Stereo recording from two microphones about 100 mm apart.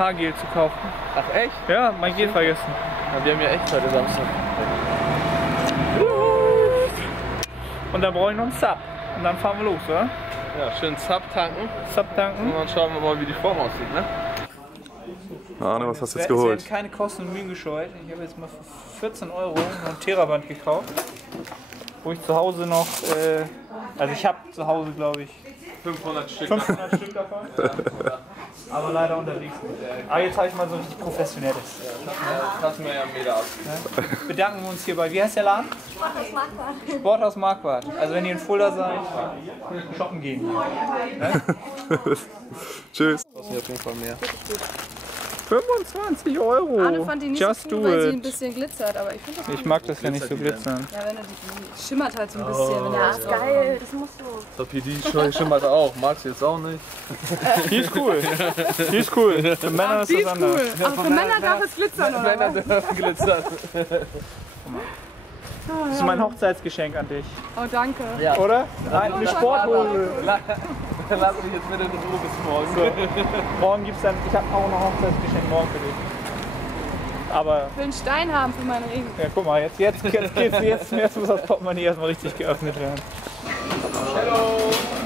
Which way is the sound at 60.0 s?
Centre (ahead or behind).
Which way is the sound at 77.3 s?
Centre (ahead or behind).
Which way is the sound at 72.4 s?
20° right (ahead or behind).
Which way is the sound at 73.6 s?
5° left (ahead or behind).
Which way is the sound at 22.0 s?
20° right (ahead or behind).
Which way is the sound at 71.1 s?
35° right (ahead or behind).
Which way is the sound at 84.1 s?
15° right (ahead or behind).